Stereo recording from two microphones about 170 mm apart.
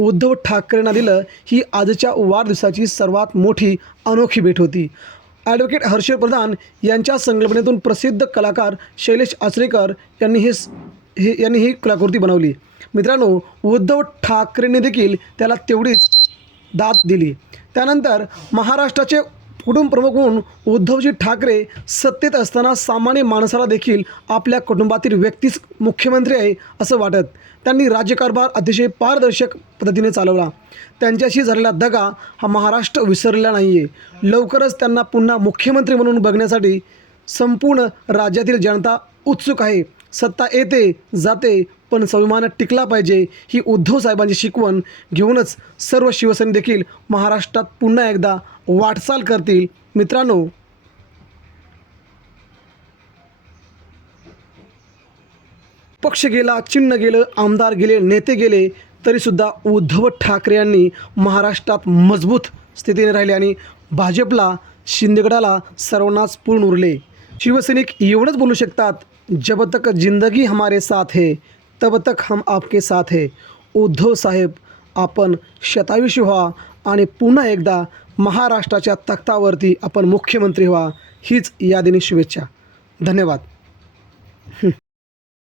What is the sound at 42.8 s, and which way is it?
Speech, 55° right (ahead or behind).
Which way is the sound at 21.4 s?
55° right (ahead or behind).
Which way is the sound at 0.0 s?
55° right (ahead or behind).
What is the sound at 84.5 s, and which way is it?
Speech, 45° right (ahead or behind).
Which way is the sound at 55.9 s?
45° right (ahead or behind).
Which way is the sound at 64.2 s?
45° right (ahead or behind).